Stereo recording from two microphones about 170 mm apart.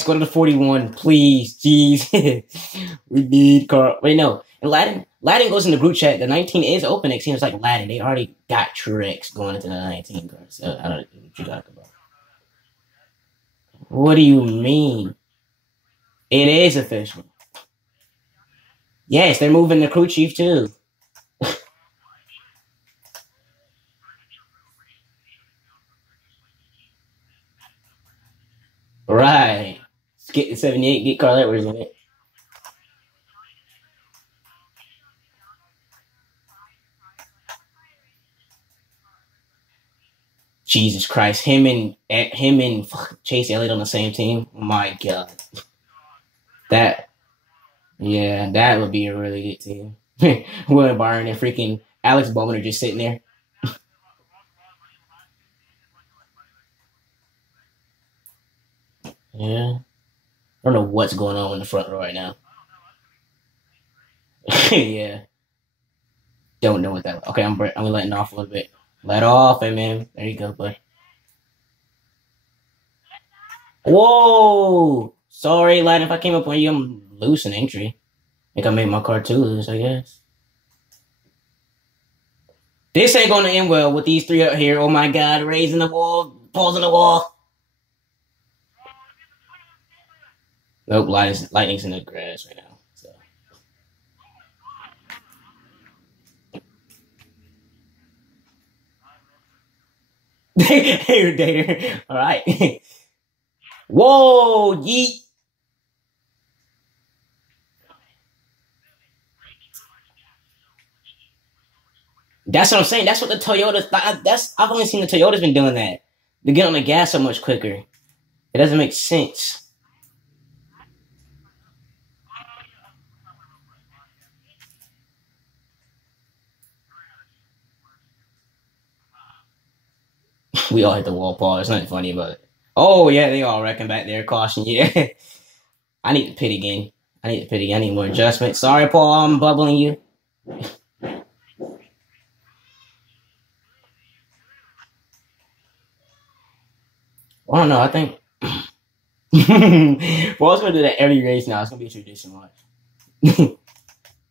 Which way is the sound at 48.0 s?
45° right (ahead or behind).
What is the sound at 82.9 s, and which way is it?
Speech, 45° right (ahead or behind).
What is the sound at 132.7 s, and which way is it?
Speech, 45° right (ahead or behind).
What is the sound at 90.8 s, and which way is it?
Speech, 45° right (ahead or behind).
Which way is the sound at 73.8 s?
45° right (ahead or behind).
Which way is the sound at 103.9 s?
45° right (ahead or behind).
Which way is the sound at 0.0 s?
45° right (ahead or behind).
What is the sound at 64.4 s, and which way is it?
Speech, 45° right (ahead or behind).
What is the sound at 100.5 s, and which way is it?
Speech, 45° right (ahead or behind).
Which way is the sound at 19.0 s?
45° right (ahead or behind).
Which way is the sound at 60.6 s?
45° right (ahead or behind).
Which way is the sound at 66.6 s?
45° right (ahead or behind).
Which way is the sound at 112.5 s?
45° right (ahead or behind).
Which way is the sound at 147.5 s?
45° right (ahead or behind).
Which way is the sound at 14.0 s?
45° right (ahead or behind).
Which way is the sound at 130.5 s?
45° right (ahead or behind).